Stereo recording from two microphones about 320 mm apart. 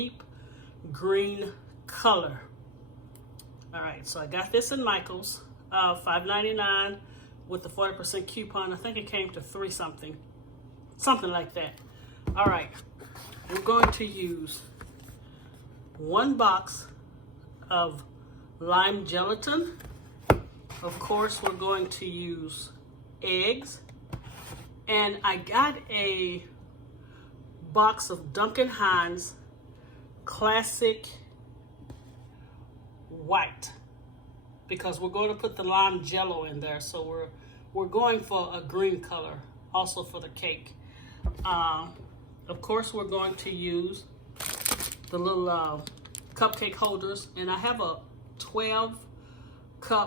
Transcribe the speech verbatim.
deep green color. All right, so I got this in Michael's, uh, five ninety-nine with the forty percent coupon. I think it came to three something, something like that. All right, I'm going to use one box of lime gelatin. Of course, we're going to use eggs. And I got a box of Duncan Hines Classic White because we're going to put the lime jello in there. So we're we're going for a green color also for the cake. Um, of course, we're going to use the little uh, cupcake holders, and I have a twelve cup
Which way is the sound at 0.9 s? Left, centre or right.
Centre.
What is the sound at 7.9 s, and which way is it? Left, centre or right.
Speech, centre.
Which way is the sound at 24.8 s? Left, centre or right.
Centre.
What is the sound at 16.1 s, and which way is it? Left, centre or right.
Speech, centre.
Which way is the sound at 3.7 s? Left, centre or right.
Centre.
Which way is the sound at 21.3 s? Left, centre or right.
Centre.